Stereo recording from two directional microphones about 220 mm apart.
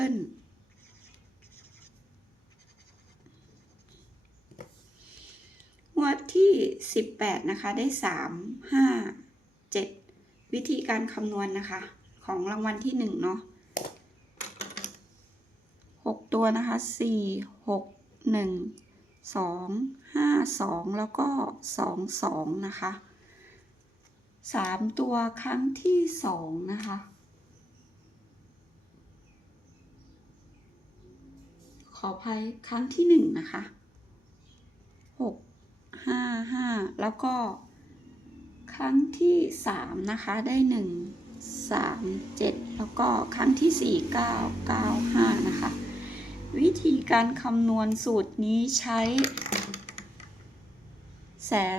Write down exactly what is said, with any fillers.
งวดที่สิบแปดนะคะได้สาม ห้า เจ็ดวิธีการคำนวณ นะคะของรางวัลที่หนึ่งเนาะหกตัวนะคะสี่ หก หนึ่ง สอง ห้า สองแล้วก็สอง สองนะคะสามตัวครั้งที่สองนะคะขออภัยครั้งที่หนึ่งนะคะหก ห้า ห้าแล้วก็ครั้งที่สามนะคะได้หนึ่ง สาม เจ็ดแล้วก็ครั้งที่สี่ เก้า เก้า ห้านะคะวิธีการคำนวณสูตรนี้ใช้แสน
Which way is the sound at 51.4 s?
10° right (ahead or behind).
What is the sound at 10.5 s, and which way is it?
A woman's voice, 5° right (ahead or behind).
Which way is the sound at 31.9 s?
20° left (ahead or behind).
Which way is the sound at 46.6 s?
5° right (ahead or behind).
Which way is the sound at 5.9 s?
5° right (ahead or behind).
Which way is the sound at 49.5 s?
30° left (ahead or behind).